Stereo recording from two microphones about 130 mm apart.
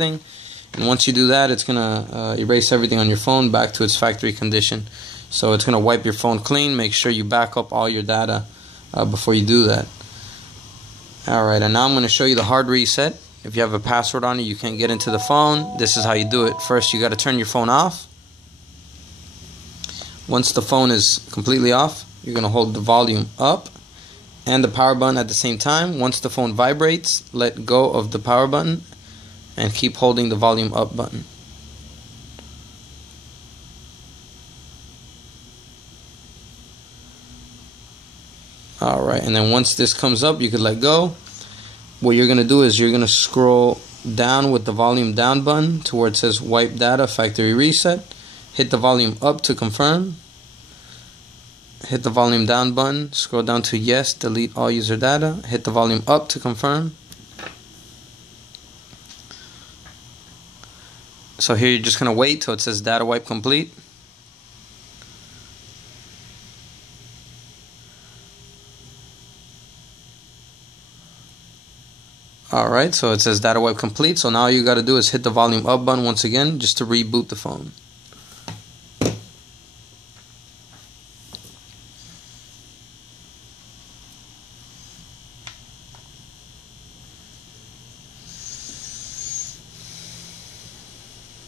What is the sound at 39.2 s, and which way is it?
Speech, 50° right (ahead or behind).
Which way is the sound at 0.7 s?
45° right (ahead or behind).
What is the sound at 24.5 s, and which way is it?
Speech, 50° right (ahead or behind).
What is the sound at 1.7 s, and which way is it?
Speech, 55° right (ahead or behind).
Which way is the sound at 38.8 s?
30° right (ahead or behind).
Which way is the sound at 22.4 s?
45° right (ahead or behind).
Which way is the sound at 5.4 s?
50° right (ahead or behind).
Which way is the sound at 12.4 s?
35° right (ahead or behind).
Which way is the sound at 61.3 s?
20° right (ahead or behind).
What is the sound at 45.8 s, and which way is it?
Speech, 50° right (ahead or behind).